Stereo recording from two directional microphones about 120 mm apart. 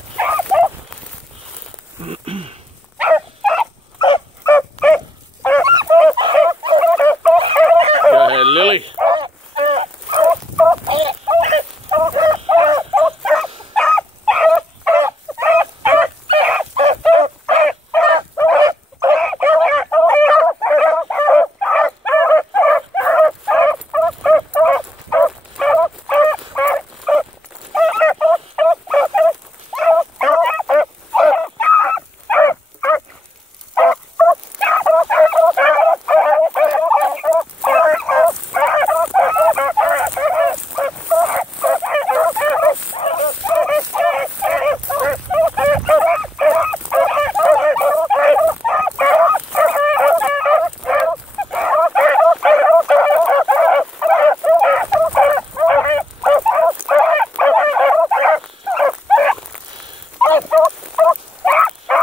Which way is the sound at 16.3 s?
50° right (ahead or behind).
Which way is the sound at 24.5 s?
10° left (ahead or behind).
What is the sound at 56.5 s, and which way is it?
Honk, 10° right (ahead or behind).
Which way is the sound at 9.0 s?
40° right (ahead or behind).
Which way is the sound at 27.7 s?
5° left (ahead or behind).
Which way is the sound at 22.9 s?
15° left (ahead or behind).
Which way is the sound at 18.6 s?
25° right (ahead or behind).